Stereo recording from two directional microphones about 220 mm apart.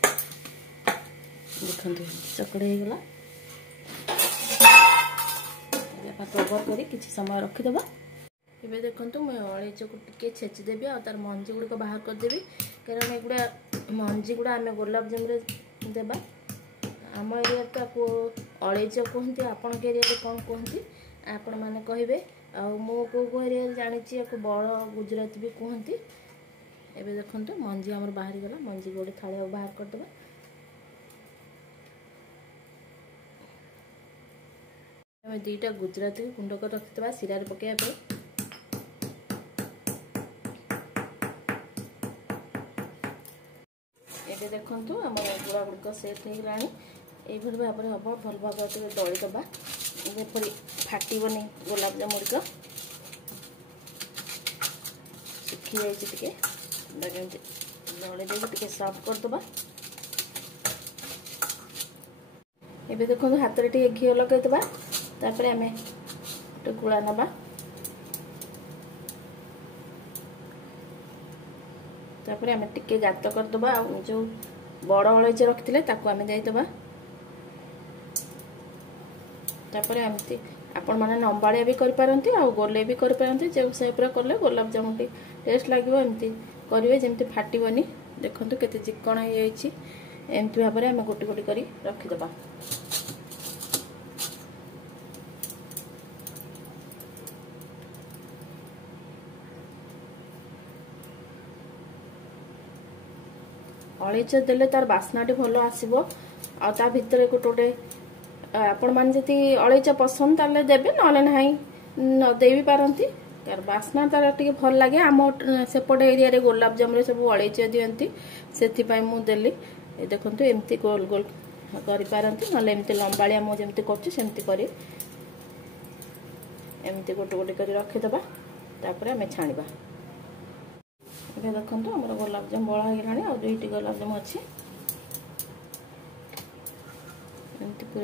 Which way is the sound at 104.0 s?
35° left (ahead or behind).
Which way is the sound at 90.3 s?
30° left (ahead or behind).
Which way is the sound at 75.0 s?
35° left (ahead or behind).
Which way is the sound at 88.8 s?
45° left (ahead or behind).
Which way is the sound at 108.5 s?
40° left (ahead or behind).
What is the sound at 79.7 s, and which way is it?
Speech, 35° left (ahead or behind).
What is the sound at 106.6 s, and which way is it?
A woman's voice, 40° left (ahead or behind).